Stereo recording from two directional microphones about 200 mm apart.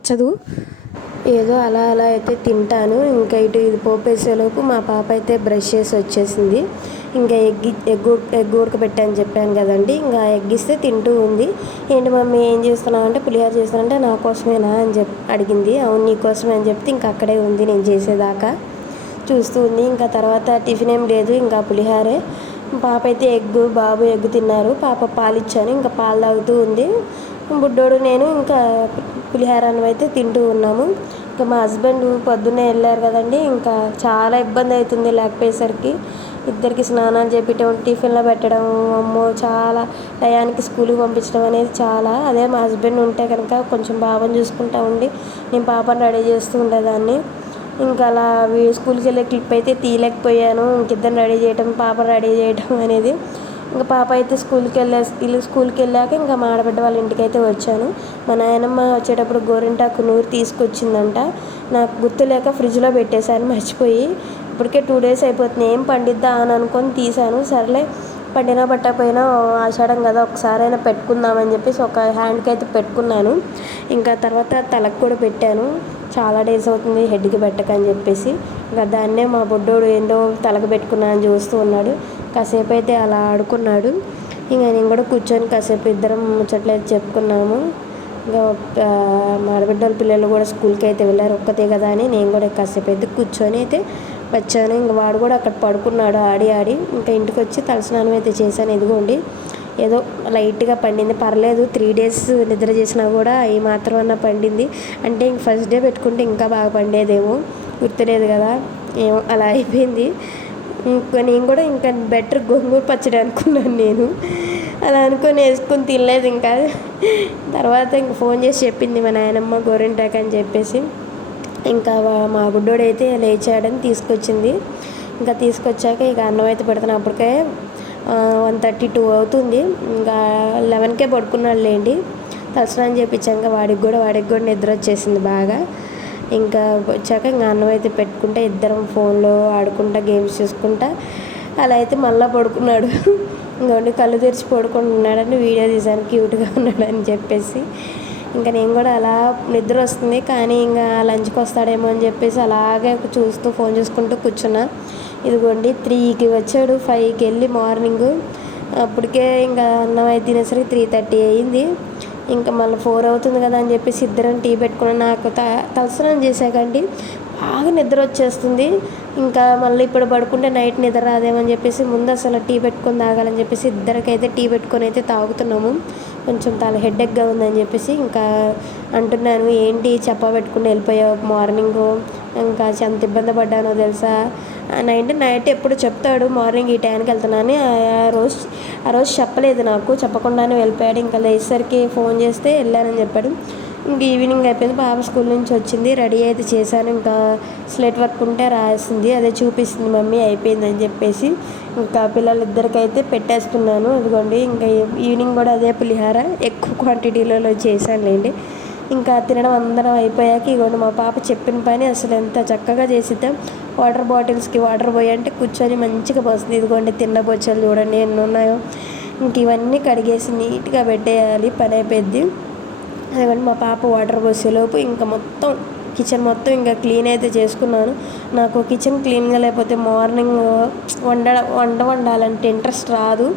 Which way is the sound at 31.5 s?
30° left (ahead or behind).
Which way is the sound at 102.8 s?
45° left (ahead or behind).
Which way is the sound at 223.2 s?
40° left (ahead or behind).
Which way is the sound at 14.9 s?
40° left (ahead or behind).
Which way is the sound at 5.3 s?
40° left (ahead or behind).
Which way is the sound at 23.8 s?
30° left (ahead or behind).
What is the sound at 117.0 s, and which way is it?
A woman's voice, 35° left (ahead or behind).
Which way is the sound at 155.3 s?
35° left (ahead or behind).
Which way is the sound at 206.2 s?
45° left (ahead or behind).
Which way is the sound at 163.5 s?
35° left (ahead or behind).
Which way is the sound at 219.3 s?
40° left (ahead or behind).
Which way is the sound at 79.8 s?
35° left (ahead or behind).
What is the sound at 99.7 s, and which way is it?
Speech, 35° left (ahead or behind).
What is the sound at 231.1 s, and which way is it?
A woman's voice, 35° left (ahead or behind).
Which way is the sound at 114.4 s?
35° left (ahead or behind).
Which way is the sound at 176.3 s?
35° left (ahead or behind).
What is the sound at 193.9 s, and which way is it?
A woman's voice, 35° left (ahead or behind).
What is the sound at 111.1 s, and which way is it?
A woman's voice, 40° left (ahead or behind).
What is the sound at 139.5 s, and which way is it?
A woman's voice, 40° left (ahead or behind).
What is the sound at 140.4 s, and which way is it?
A woman's voice, 35° left (ahead or behind).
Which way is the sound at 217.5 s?
45° left (ahead or behind).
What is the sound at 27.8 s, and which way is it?
A woman's voice, 35° left (ahead or behind).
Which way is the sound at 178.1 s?
40° left (ahead or behind).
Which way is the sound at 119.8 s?
50° left (ahead or behind).